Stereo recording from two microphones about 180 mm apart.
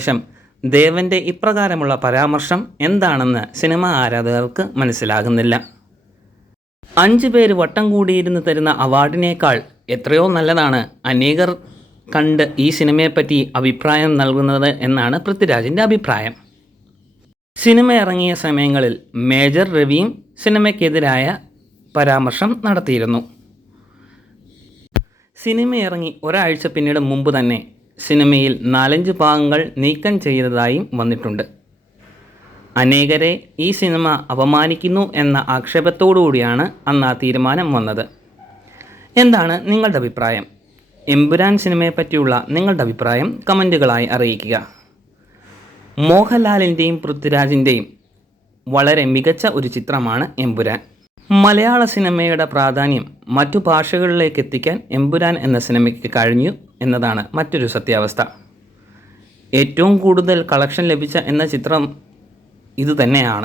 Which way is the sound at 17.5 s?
10° right (ahead or behind).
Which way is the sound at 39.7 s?
20° right (ahead or behind).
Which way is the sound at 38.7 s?
15° right (ahead or behind).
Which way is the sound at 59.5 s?
15° right (ahead or behind).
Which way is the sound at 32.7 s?
15° right (ahead or behind).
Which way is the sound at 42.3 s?
15° right (ahead or behind).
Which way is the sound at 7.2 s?
10° right (ahead or behind).